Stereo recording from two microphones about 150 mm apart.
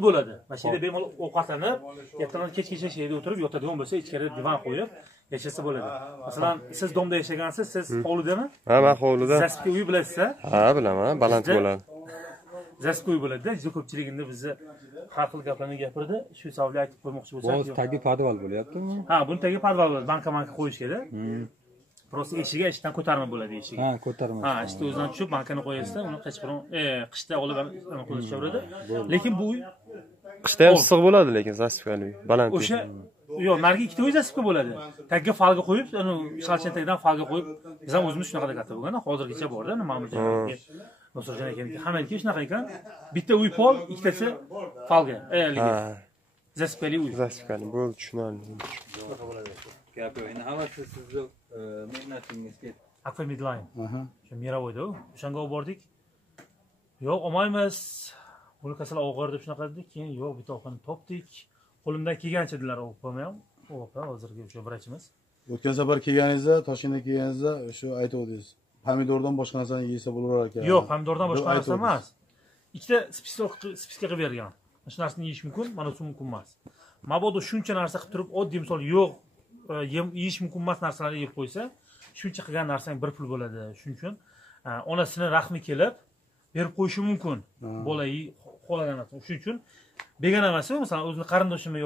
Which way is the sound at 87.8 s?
Centre (ahead or behind).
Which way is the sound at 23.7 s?
55° right (ahead or behind).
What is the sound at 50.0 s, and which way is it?
Speech, 55° right (ahead or behind).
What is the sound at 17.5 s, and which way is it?
Speech, 65° right (ahead or behind).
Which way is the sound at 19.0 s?
15° right (ahead or behind).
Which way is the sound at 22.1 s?
20° right (ahead or behind).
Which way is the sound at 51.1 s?
40° right (ahead or behind).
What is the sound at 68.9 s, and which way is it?
Speech, 30° left (ahead or behind).